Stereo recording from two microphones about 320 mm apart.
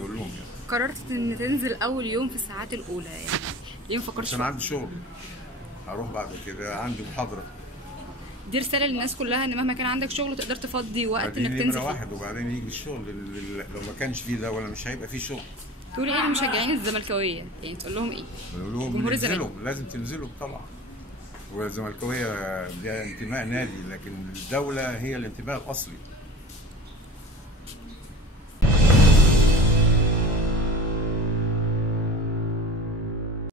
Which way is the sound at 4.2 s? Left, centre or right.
Centre.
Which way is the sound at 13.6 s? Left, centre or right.
Centre.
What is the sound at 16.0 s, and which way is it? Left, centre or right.
A woman's voice, centre.